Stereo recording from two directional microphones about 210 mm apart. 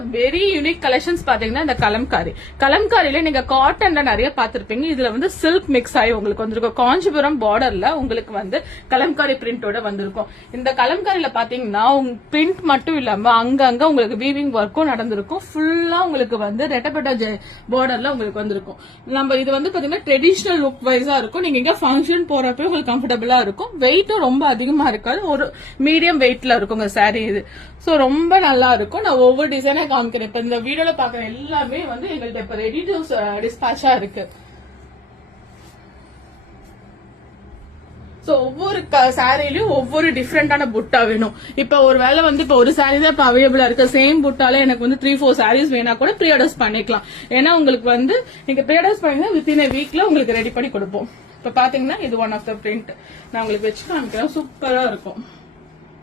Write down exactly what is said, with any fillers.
Very unique collections பாத்தீங்கன்னா இந்த கலம்காரி கலம்காரியில நீங்க காட்டன்ல நிறைய பாத்திருப்பீங்க. இதுல வந்து சில்க் மிக்ஸ் ஆகி உங்களுக்கு வந்திருக்கும். காஞ்சிபுரம் பார்டர்ல உங்களுக்கு வந்து கலம்காரி பிரிண்டோட வந்திருக்கும். இந்த கலம்காரியில பாத்தீங்கன்னா பிரிண்ட் மட்டும் இல்லாம அங்கங்க உங்களுக்கு வீவிங் ஒர்க்கும் நடந்திருக்கும். ஃபுல்லா உங்களுக்கு வந்து ரெட்டப்பட்ட பார்டர்ல உங்களுக்கு வந்திருக்கும். நம்ம இது வந்து பாத்தீங்கன்னா ட்ரெடிஷனல் லுக் வைஸா இருக்கும். நீங்க இங்க ஃபங்க்ஷன் போறப்ப உங்களுக்கு கம்ஃபர்டபுளா இருக்கும். வெயிட்டும் ரொம்ப அதிகமா இருக்காது. ஒரு மீடியம் வெயிட்ல இருக்குங்க சாரி இது. சோ ரொம்ப நல்லா இருக்கும். நான் ஒவ்வொரு டிசைனா காமிக்கிறேன். இப்ப இந்த வீடியோல பாக்குற எல்லாமே வந்து எங்கள்கிட்ட இப்ப ரெடி டு டிஸ்பேச்சா இருக்கு. சோ ஒவ்வொரு சாரிலயும் ஒவ்வொரு டிஃபரெண்டான புட்டா வேணும். இப்ப ஒரு வேலை வந்து இப்ப ஒரு சாரி தான் இப்ப அவைலபிளா இருக்கு. சேம் புட்டால எனக்கு வந்து த்ரீ ஃபோர் சாரீஸ் வேணா கூட ப்ரீ ஆர்டர்ஸ் பண்ணிக்கலாம். ஏன்னா உங்களுக்கு வந்து நீங்க ப்ரீ ஆர்டர்ஸ் பண்ணீங்கன்னா வித்தின் a வீக்ல உங்களுக்கு ரெடி பண்ணி கொடுப்போம். இப்ப பாத்தீங்கன்னா இது ஒன் ஆஃப் த பிரிண்ட் நான் உங்களுக்கு வச்சு காமிக்கிறேன். சூப்பரா இருக்கும்.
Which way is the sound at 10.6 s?
Centre (ahead or behind).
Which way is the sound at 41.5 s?
30° left (ahead or behind).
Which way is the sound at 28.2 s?
15° right (ahead or behind).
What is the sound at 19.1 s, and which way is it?
A woman's voice, 25° right (ahead or behind).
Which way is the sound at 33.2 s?
30° right (ahead or behind).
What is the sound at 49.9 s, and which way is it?
A woman's voice, 30° left (ahead or behind).